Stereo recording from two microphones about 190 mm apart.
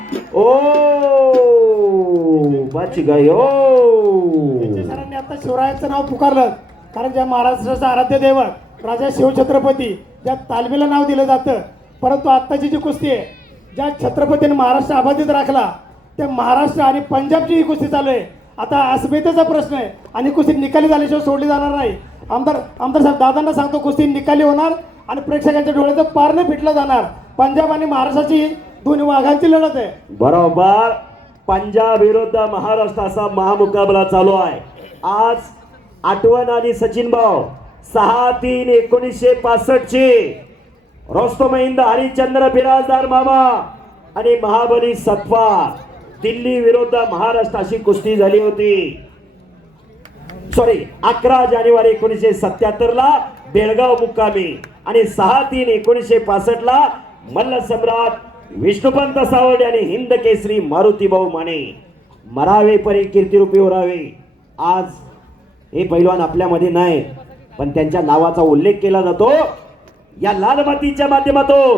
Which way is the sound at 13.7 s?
5° right (ahead or behind).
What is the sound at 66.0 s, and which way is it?
A man's voice, 5° right (ahead or behind).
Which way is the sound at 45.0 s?
Centre (ahead or behind).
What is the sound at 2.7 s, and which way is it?
A woman's voice, 5° right (ahead or behind).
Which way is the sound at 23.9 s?
Centre (ahead or behind).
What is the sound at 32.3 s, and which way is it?
Speech, centre (ahead or behind).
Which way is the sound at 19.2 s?
Centre (ahead or behind).